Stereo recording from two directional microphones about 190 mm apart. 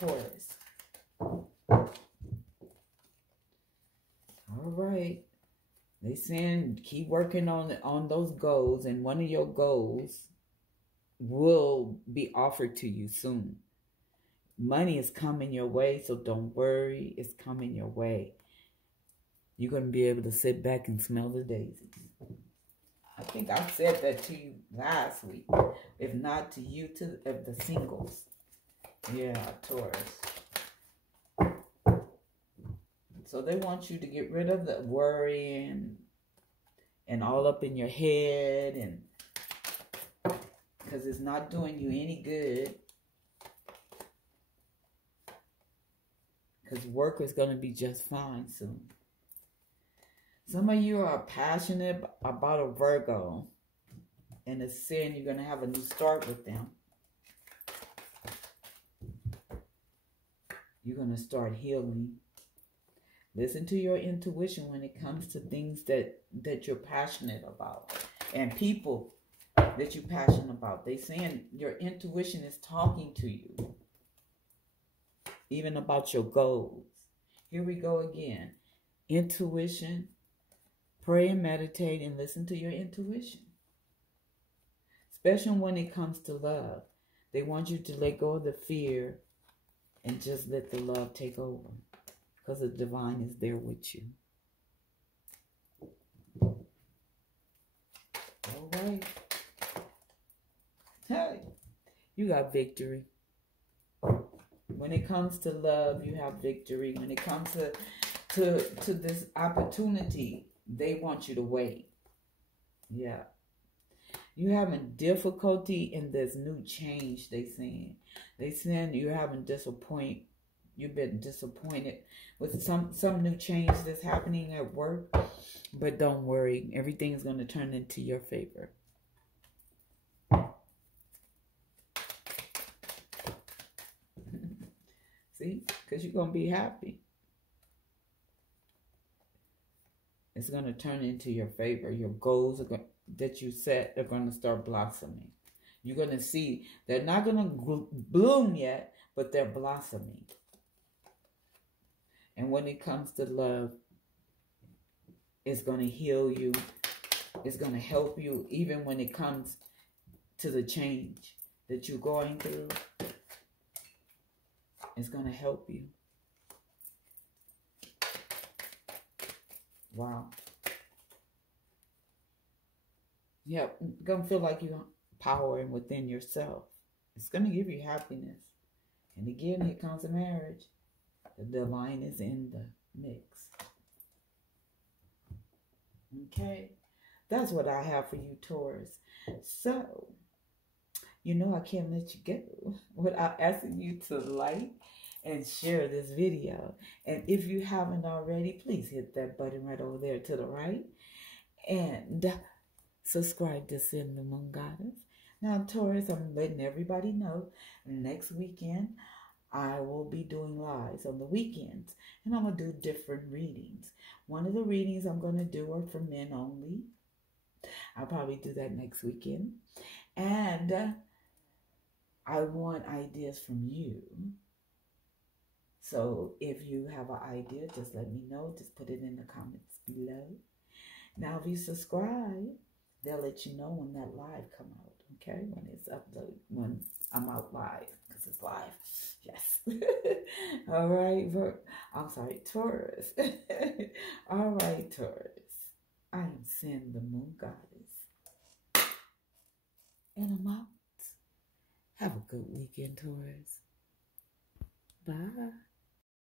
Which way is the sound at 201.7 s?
35° left (ahead or behind).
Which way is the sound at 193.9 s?
25° left (ahead or behind).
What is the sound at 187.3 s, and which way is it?
Speech, 40° left (ahead or behind).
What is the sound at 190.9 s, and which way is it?
Speech, 40° left (ahead or behind).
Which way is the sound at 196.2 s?
40° left (ahead or behind).